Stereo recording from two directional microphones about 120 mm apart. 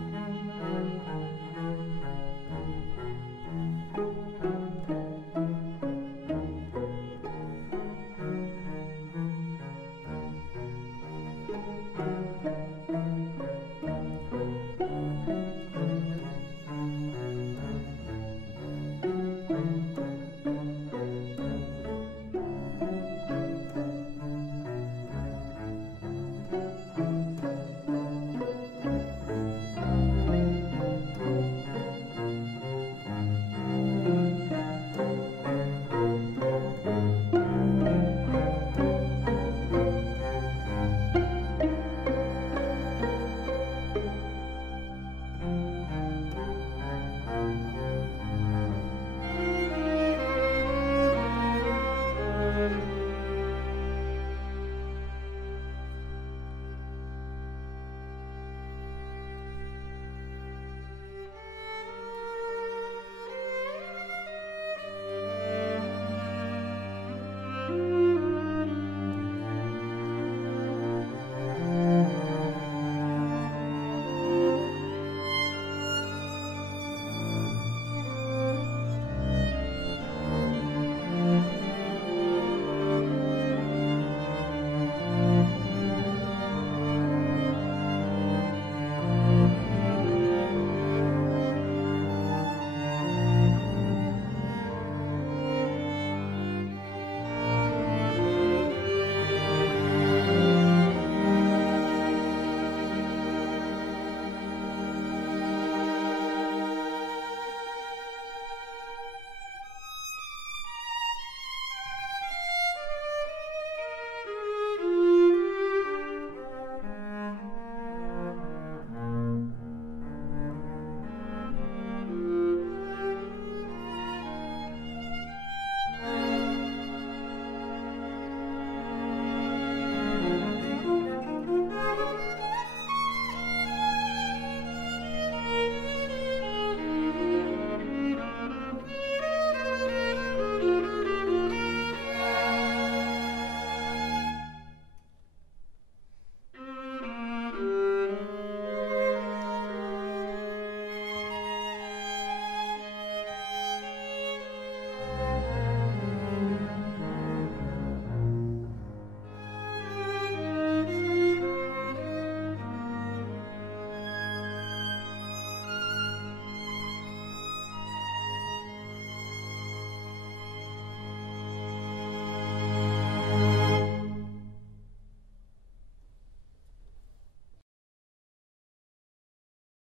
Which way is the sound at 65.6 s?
5° right (ahead or behind).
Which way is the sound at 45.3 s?
20° left (ahead or behind).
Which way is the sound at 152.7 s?
40° right (ahead or behind).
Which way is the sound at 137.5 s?
10° right (ahead or behind).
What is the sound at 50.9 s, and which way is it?
Music, 30° right (ahead or behind).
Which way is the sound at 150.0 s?
25° right (ahead or behind).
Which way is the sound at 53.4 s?
5° right (ahead or behind).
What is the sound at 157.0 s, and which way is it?
Music, 20° left (ahead or behind).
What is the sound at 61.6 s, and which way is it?
Music, 30° right (ahead or behind).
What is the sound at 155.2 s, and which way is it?
Music, 20° left (ahead or behind).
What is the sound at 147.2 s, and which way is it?
Music, 5° right (ahead or behind).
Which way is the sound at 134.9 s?
45° right (ahead or behind).